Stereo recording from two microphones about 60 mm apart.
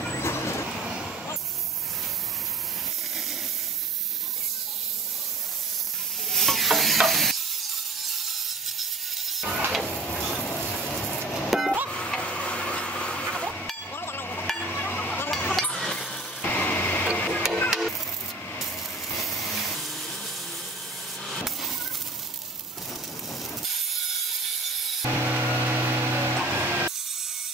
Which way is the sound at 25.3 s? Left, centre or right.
Right.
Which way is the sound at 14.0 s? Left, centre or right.
Left.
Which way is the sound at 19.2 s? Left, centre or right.
Centre.